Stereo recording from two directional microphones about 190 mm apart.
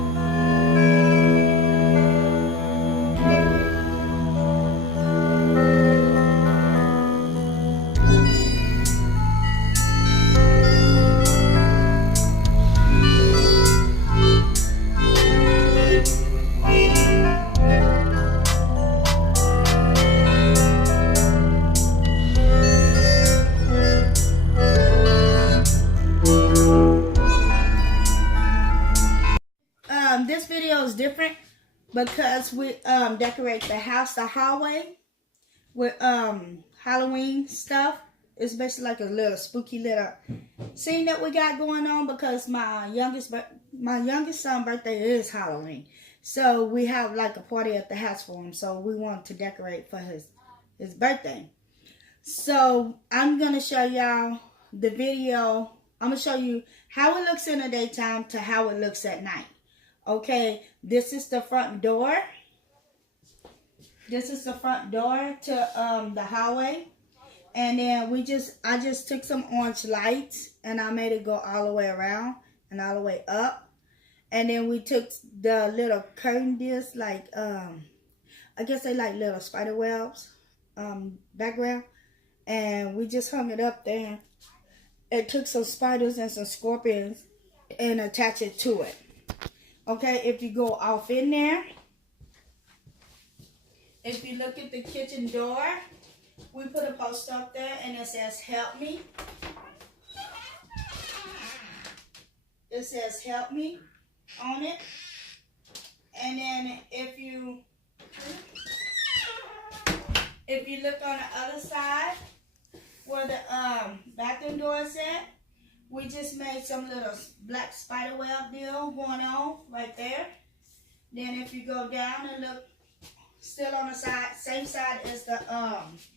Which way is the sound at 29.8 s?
50° left (ahead or behind).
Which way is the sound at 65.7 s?
55° left (ahead or behind).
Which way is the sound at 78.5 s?
45° left (ahead or behind).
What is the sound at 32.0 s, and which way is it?
Speech, 50° left (ahead or behind).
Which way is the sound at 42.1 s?
55° left (ahead or behind).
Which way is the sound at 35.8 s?
55° left (ahead or behind).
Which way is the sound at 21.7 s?
Centre (ahead or behind).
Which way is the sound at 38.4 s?
50° left (ahead or behind).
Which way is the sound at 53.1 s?
50° left (ahead or behind).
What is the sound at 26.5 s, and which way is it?
Music, centre (ahead or behind).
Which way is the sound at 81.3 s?
40° left (ahead or behind).